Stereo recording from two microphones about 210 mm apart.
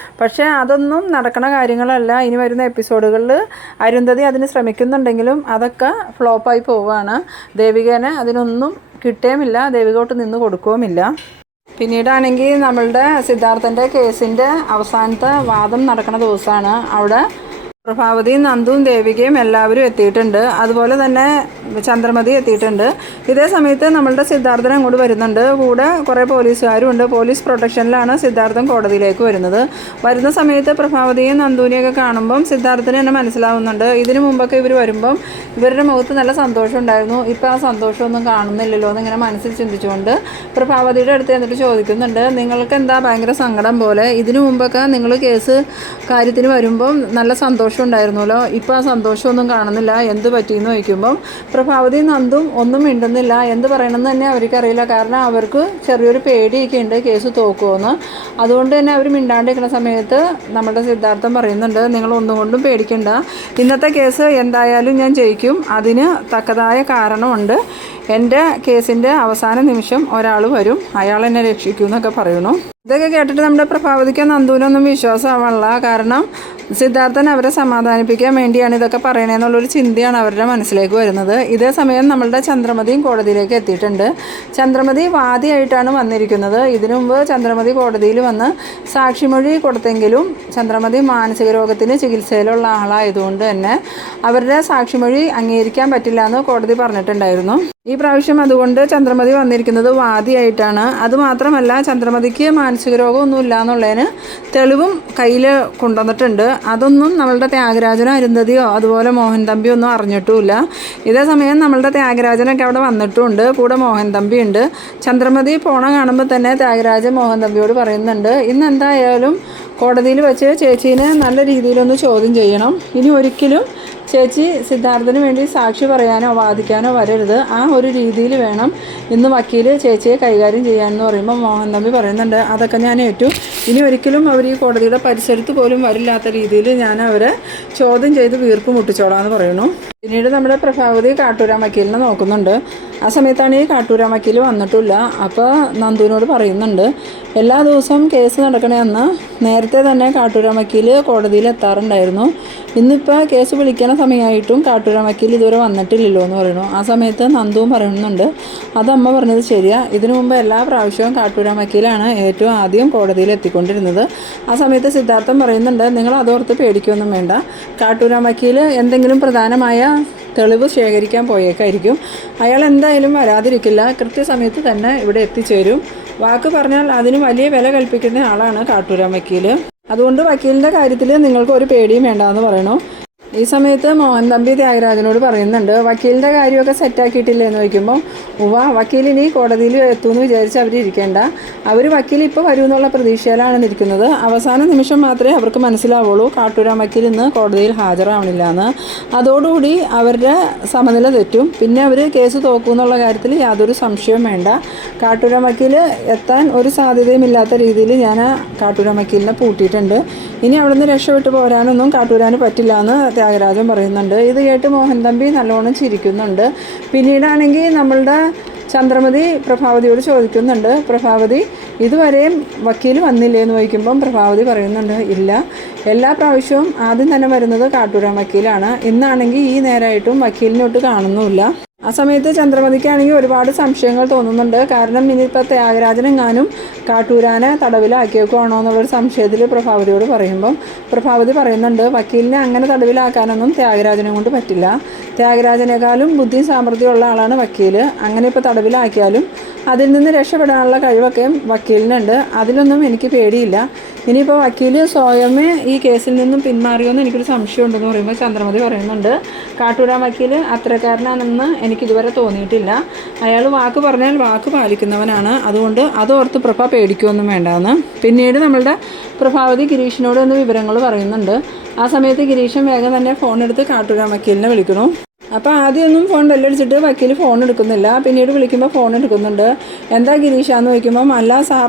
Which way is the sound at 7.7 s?
5° left (ahead or behind).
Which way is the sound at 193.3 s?
20° right (ahead or behind).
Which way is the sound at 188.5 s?
35° right (ahead or behind).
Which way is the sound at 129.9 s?
20° right (ahead or behind).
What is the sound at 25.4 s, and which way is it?
Speech, 55° right (ahead or behind).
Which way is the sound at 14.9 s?
35° right (ahead or behind).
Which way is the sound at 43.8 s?
15° right (ahead or behind).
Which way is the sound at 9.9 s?
10° right (ahead or behind).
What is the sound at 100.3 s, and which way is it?
A woman's voice, 10° right (ahead or behind).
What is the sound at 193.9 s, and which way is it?
A woman's voice, 35° right (ahead or behind).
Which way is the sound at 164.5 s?
35° right (ahead or behind).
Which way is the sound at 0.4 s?
5° right (ahead or behind).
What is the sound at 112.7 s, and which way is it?
Speech, 60° right (ahead or behind).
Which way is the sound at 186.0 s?
10° right (ahead or behind).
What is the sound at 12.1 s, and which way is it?
Speech, 5° right (ahead or behind).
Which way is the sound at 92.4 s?
45° right (ahead or behind).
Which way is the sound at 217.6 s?
30° right (ahead or behind).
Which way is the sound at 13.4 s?
35° right (ahead or behind).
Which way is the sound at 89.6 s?
55° right (ahead or behind).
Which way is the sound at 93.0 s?
5° right (ahead or behind).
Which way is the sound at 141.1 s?
35° right (ahead or behind).